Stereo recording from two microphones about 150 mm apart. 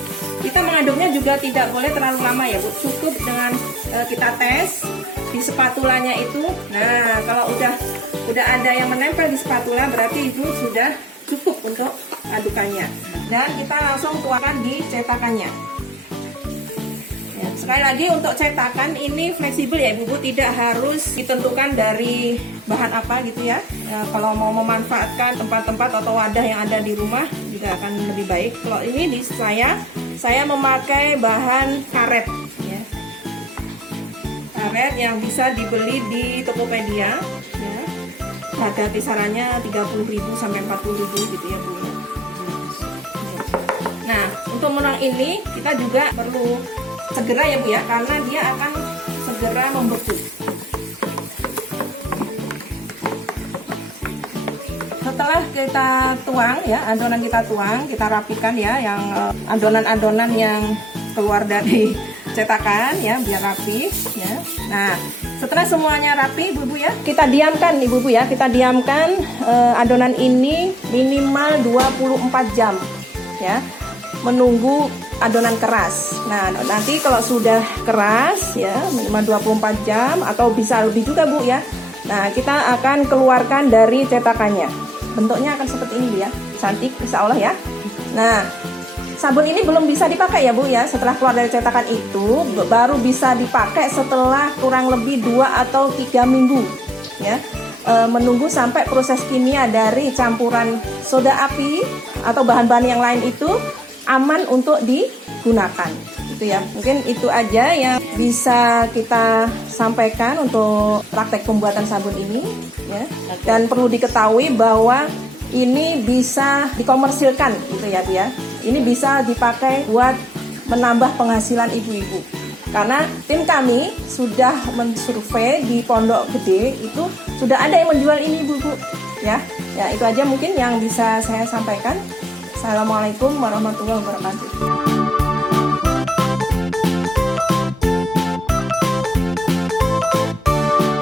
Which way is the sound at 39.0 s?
45° right (ahead or behind).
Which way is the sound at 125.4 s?
20° right (ahead or behind).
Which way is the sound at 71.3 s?
15° right (ahead or behind).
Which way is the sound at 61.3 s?
10° left (ahead or behind).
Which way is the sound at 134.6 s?
Centre (ahead or behind).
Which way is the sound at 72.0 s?
10° right (ahead or behind).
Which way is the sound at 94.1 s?
15° right (ahead or behind).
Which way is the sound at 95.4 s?
20° right (ahead or behind).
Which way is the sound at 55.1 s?
25° left (ahead or behind).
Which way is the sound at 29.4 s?
45° right (ahead or behind).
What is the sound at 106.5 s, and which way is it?
A woman's voice, 15° right (ahead or behind).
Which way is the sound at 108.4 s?
20° right (ahead or behind).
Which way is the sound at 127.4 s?
15° right (ahead or behind).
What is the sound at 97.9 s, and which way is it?
A woman's voice, 20° right (ahead or behind).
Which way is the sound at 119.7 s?
5° right (ahead or behind).